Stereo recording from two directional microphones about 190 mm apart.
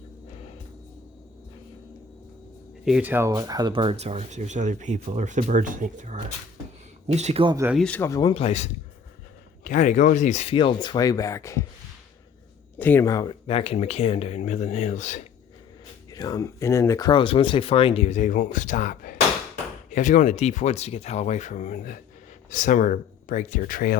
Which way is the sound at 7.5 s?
15° right (ahead or behind).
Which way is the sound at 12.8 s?
10° left (ahead or behind).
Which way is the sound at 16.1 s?
20° left (ahead or behind).